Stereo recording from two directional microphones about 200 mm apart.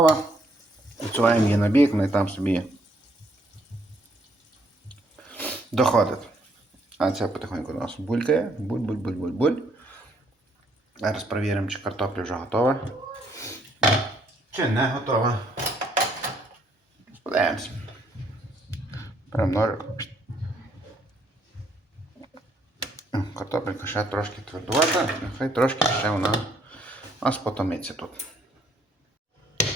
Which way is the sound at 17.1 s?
5° right (ahead or behind).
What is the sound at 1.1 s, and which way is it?
Speech, 10° left (ahead or behind).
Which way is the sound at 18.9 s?
15° left (ahead or behind).